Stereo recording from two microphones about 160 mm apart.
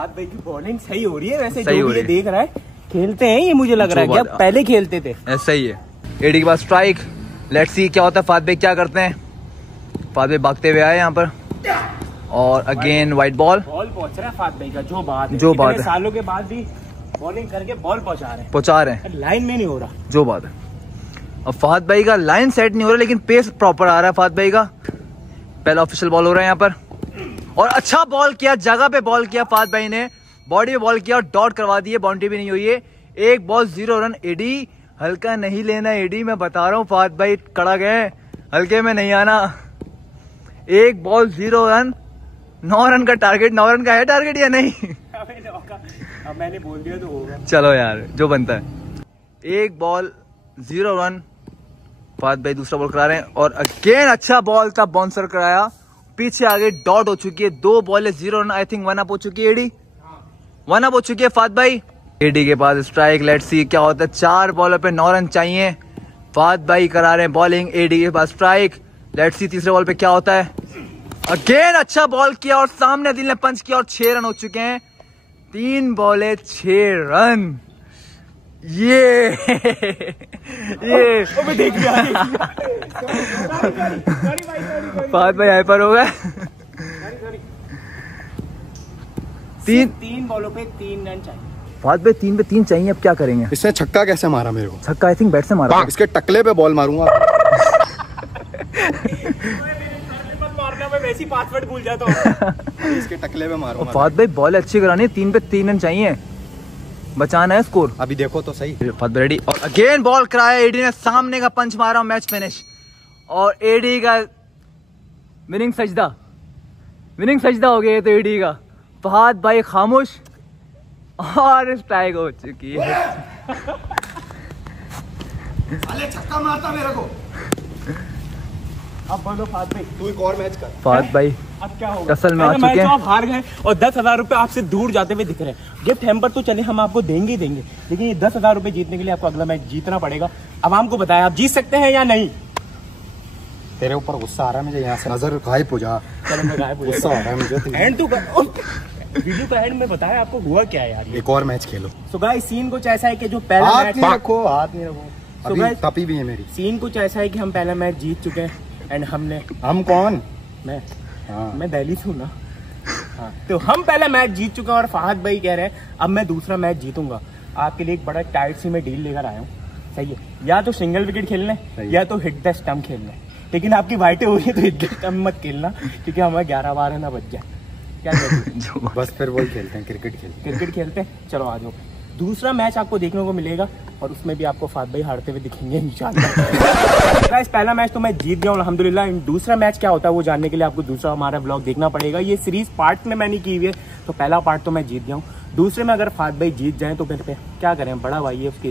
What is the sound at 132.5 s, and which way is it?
A man's voice, centre (ahead or behind).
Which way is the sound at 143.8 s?
10° right (ahead or behind).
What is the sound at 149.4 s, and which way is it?
Speech, 70° right (ahead or behind).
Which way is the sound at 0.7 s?
15° right (ahead or behind).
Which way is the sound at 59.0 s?
25° right (ahead or behind).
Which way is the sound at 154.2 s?
10° right (ahead or behind).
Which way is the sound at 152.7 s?
10° right (ahead or behind).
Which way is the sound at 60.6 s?
Centre (ahead or behind).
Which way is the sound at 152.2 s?
20° right (ahead or behind).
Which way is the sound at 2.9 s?
Centre (ahead or behind).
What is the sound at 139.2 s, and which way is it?
Speech, 15° right (ahead or behind).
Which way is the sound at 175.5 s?
20° right (ahead or behind).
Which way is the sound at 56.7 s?
Centre (ahead or behind).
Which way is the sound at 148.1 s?
15° right (ahead or behind).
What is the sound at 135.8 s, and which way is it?
Speech, 35° right (ahead or behind).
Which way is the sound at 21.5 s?
5° right (ahead or behind).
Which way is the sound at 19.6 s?
15° right (ahead or behind).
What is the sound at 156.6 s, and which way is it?
A man's voice, 20° right (ahead or behind).